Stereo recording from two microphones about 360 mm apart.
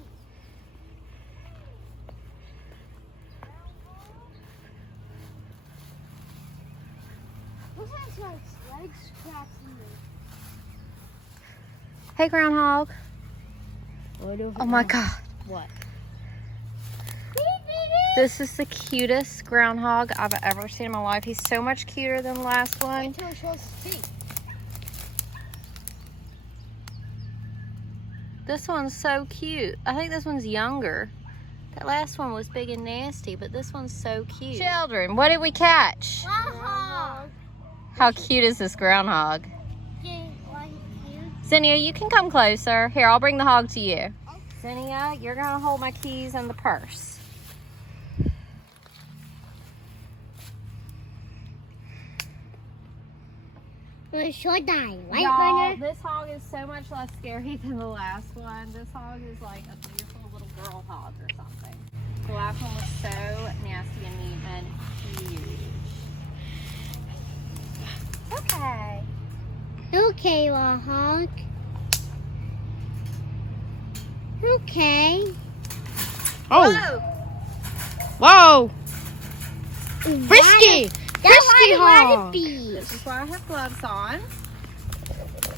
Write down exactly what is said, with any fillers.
Hey, groundhog. Oh my God. What? This is the cutest groundhog I've ever seen in my life. He's so much cuter than the last one. Wait till he shows his teeth. This one's so cute. I think this one's younger. That last one was big and nasty, but this one's so cute. Children, what did we catch? Groundhog. How cute is this groundhog? Zinnia, you can come closer. Here, I'll bring the hog to you. Zinnia, you're gonna hold my keys and the purse. Y'all, this hog is so much less scary than the last one. This hog is like a beautiful little girl hog or something. The last one was so nasty and mean and huge. Okay. Okay, little hog. Okay. Oh. Whoa. Whoa. Frisky. Frisky hog. This is why I have gloves on.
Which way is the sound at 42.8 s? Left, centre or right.
Centre.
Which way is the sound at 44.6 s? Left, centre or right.
Centre.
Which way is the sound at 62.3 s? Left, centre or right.
Centre.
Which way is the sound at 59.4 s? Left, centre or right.
Centre.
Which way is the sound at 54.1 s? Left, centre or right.
Left.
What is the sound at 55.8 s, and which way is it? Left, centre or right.
A woman's voice, centre.